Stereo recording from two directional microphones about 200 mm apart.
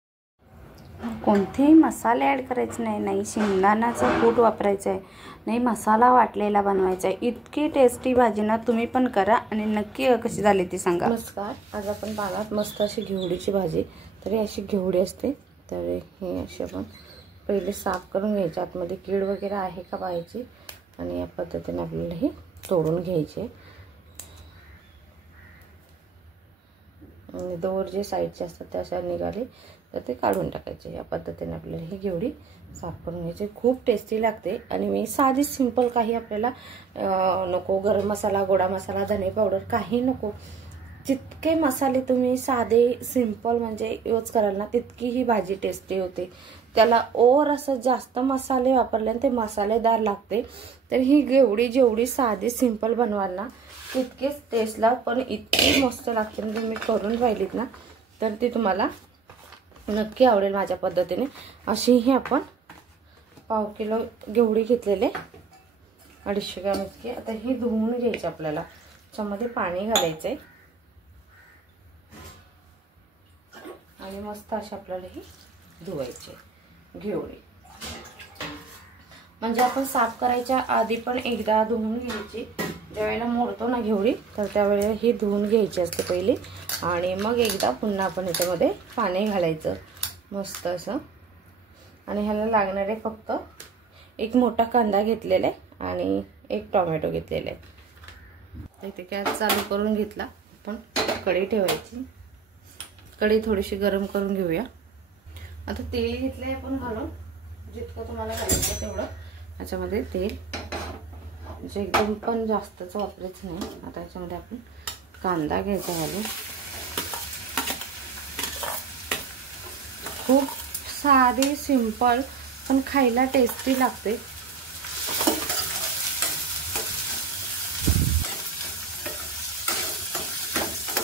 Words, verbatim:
कोणतेही मसाले ॲड करायचे नाही, नाही शेंगदाण्याचं कूट वापरायचं आहे, नाही मसाला वाटलेला बनवायचा आहे। इतकी टेस्टी भाजी ना तुम्ही पण करा आणि नक्की कशी झाली ती सांगा। नमस्कार, आज आपण पानात मस्त अशी घेवडीची भाजी, तरी अशी घेवडी असते तर हे अशी आपण पहिले साफ करून घ्यायचे, आतमध्ये कीड वगैरे आहे का पाहायची आणि या पद्धतीने आपल्याला हे तोडून घ्यायचे आणि दोर जे साईडचे असतात त्या अशा निघाले तर ते काढून टाकायचे। या पद्धतीने आपल्याला ही घेवडी साफ करून घ्यायची। खूप टेस्टी लागते आणि मी साधी सिंपल, काही आपल्याला नको गरम मसाला, गोडा मसाला, धने पावडर काही नको, जितके मसाले तुम्ही साधे सिंपल म्हणजे यूज कराल ना तितकी ही भाजी टेस्टी होते। त्याला ओर असं जास्त मसाले वापरल्याने ते मसालेदार लागते। तर ही घेवडी जेवढी साधी सिंपल बनवाल ना तितकेच टेस्टला पण इतकी मस्त लागते, म्हणजे मी करून राहिलीत ना तर ती तुम्हाला नक्की आवडेल माझ्या पद्धतीने। अशी ही आपण पाव किलो घेवडी घेतलेले, अडीचशे ग्रॅम इतकी। आता ही धुवून घ्यायची आपल्याला, त्याच्यामध्ये पाणी घालायचंय आणि मस्त अशी आपल्याला ही धुवायची घेवडी। म्हणजे आपण साफ करायच्या आधी पण एकदा धुवून घ्यायची, ज्यावेळेला मोडतो ना घेवडी तर त्यावेळेला ही धुवून घ्यायची असते पहिली आणि मग एकदा पुन्हा आपण याच्यामध्ये पाणी घालायचं मस्त असं। आणि ह्याला लागणारे फक्त एक मोठा कांदा घेतलेला आणि एक टोमॅटो घेतलेला आहे। इथे गॅस चालू करून घेतला, पण कढई ठेवायची, कढई थोडीशी गरम करून घेऊया। आता तेल घेतलंय आपण घालून, जितकं तुम्हाला घालायचं तेवढं याच्यामध्ये तेल, म्हणजे एकदम पण जास्तच वापरायचं नाही। आता याच्यामध्ये आपण कांदा घ्यायचा घालून, खूप साधी सिंपल पण खायला टेस्टी लागते।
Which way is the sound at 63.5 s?
20° right (ahead or behind).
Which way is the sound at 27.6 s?
30° right (ahead or behind).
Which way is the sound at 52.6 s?
20° right (ahead or behind).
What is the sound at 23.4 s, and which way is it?
Speech, 50° right (ahead or behind).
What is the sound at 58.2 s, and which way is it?
Speech, 30° right (ahead or behind).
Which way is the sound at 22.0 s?
30° right (ahead or behind).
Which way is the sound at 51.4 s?
45° right (ahead or behind).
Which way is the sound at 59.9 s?
25° right (ahead or behind).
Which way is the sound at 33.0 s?
35° right (ahead or behind).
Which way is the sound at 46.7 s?
30° right (ahead or behind).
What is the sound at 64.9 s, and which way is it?
A woman's voice, 25° right (ahead or behind).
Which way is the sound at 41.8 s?
35° right (ahead or behind).